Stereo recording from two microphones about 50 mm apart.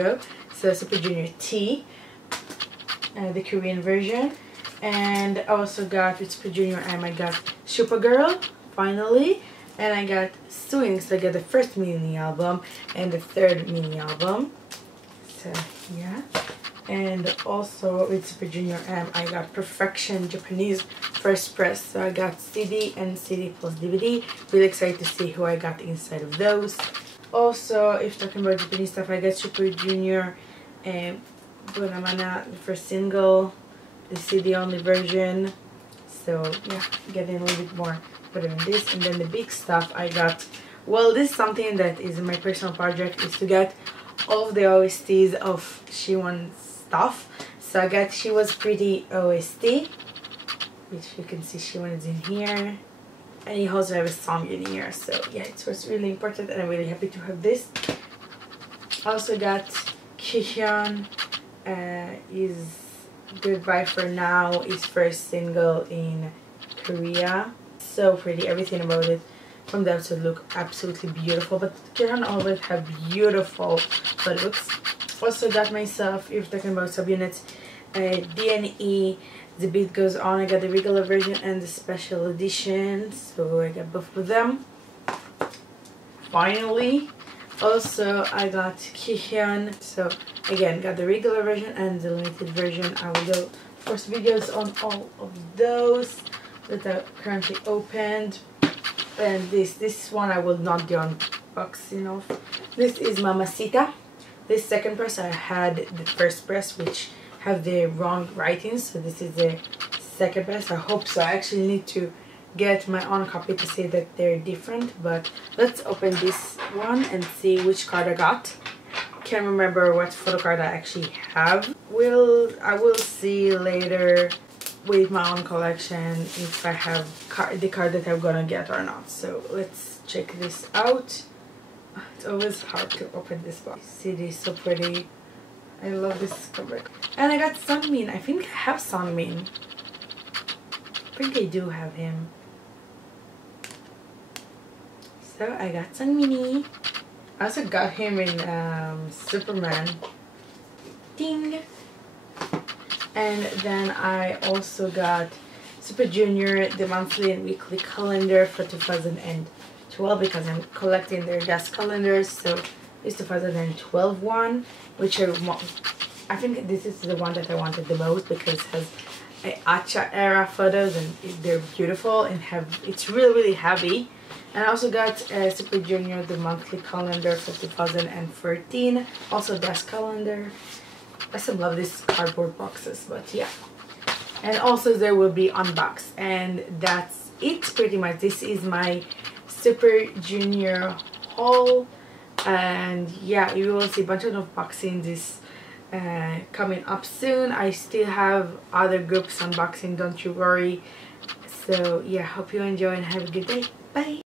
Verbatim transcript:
So Super Junior T, uh, the Korean version. And I also got with Super Junior M, I got Supergirl, finally. And I got Swing, so I got the first mini album and the third mini album. So yeah. And also with Super Junior M, I got Perfection Japanese first press. So I got C D and C D plus D V D. Really excited to see who I got inside of those. Also, if talking about Japanese stuff, I got Super Junior um, Bonamana, the first single, the C D only version. So yeah, getting a little bit more better than this. And then the big stuff I got, well, this is something that is my personal project, is to get all of the O S Ts of Siwon's stuff. So I got She Was Pretty O S T, which you can see Siwon is in here. And he also have a song in here, so yeah, it was really important and I'm really happy to have this. I also got Kihyun, uh, is Goodbye For Now, his first single in Korea. So pretty, everything about it from the outside look absolutely beautiful, but Kihyun always have beautiful products. Also got myself, if talking about subunits, uh, D N E, The Beat Goes On. I got the regular version and the special edition, so I got both of them. Finally, also I got Kihyun, so again got the regular version and the limited version. I will do first videos on all of those that are currently opened. And this this one I will not do unboxing of. This is Mamacita. This second press, I had the first press which have the wrong writings, so this is the second press. I hope so. I actually need to get my own copy to say that they're different, but let's open this one and see which card I got. Can't remember what photo card I actually have. Will I will see later with my own collection if I have card, the card that I'm gonna get or not. So let's check this out. It's always hard to open this box. See, this is so pretty. I love this cover. And I got Sunmin. I think I have Sunmin. I think I do have him. So I got Sunmin. I also got him in um, Superman. Ding! And then I also got Super Junior, the monthly and weekly calendar for two thousand twelve, because I'm collecting their guest calendars. So it's two thousand twelve one, which are, I think this is the one that I wanted the most because it has a Acha era photos and they're beautiful and have it's really really heavy. And I also got uh, Super Junior, the monthly calendar for two thousand fourteen, also guest calendar. I still love these cardboard boxes, but yeah. And also they will be unboxed, and that's it pretty much. This is my Super Junior haul, and yeah, you will see a bunch of unboxing this uh, coming up soon. I still have other groups unboxing, don't you worry. So yeah, hope you enjoy and have a good day. Bye.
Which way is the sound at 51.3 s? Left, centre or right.
Centre.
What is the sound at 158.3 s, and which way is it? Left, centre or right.
Speech, centre.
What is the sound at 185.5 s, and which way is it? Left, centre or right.
Speech, left.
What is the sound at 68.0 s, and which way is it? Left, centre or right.
Speech, centre.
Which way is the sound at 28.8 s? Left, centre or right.
Centre.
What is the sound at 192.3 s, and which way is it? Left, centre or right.
Speech, centre.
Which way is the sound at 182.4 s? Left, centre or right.
Centre.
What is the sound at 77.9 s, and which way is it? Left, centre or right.
Speech, left.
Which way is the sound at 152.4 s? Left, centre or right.
Centre.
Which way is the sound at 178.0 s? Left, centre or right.
Centre.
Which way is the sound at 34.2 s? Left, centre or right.
Left.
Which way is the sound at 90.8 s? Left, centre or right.
Centre.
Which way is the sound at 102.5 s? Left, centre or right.
Left.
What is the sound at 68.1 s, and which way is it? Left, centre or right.
Speech, centre.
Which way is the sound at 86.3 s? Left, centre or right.
Left.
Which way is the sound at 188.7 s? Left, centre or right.
Left.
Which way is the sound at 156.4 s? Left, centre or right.
Left.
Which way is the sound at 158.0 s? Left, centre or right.
Left.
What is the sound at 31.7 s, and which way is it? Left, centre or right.
Speech, left.